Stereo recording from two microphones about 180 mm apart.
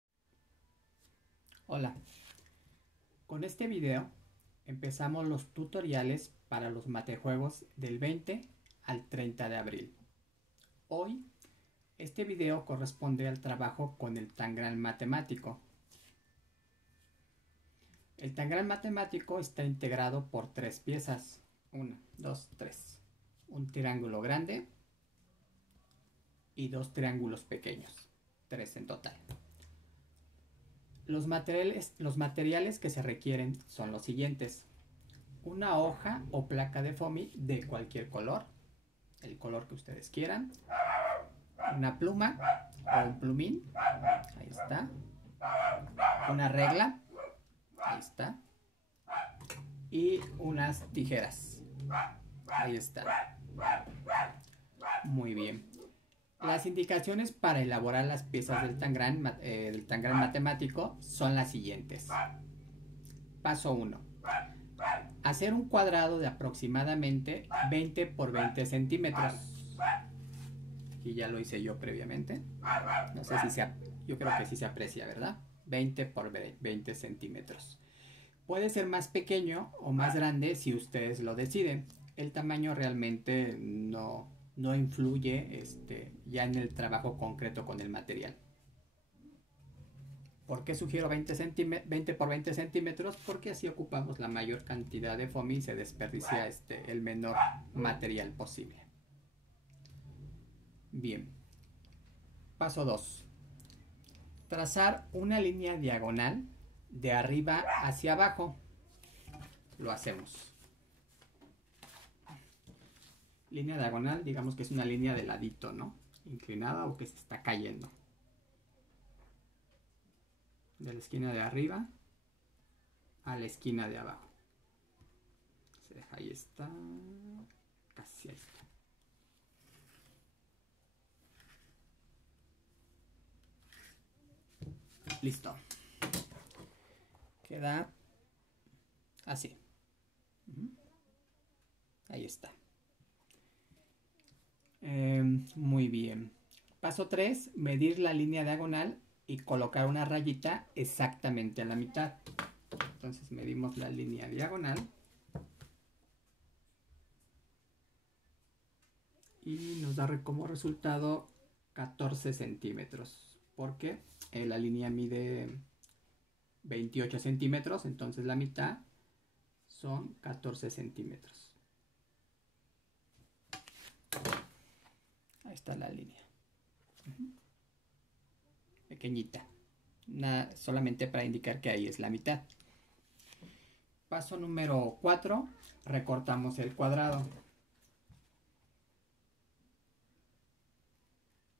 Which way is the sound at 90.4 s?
45° right (ahead or behind).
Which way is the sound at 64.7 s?
40° right (ahead or behind).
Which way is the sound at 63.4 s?
40° right (ahead or behind).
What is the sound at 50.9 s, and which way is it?
Speech, 45° right (ahead or behind).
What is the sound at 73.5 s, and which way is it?
Speech, 40° right (ahead or behind).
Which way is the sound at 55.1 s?
40° right (ahead or behind).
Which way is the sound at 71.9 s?
40° right (ahead or behind).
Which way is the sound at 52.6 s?
45° right (ahead or behind).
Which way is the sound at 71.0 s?
45° right (ahead or behind).